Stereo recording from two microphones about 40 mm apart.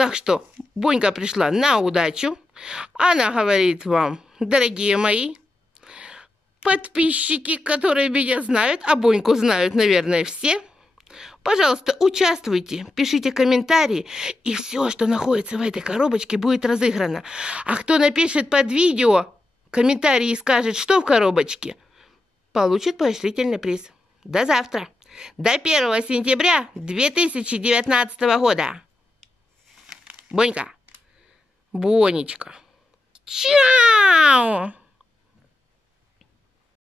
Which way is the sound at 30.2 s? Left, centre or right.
Right.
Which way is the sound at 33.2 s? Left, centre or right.
Centre.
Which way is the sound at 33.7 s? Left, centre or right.
Right.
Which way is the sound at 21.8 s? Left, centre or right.
Centre.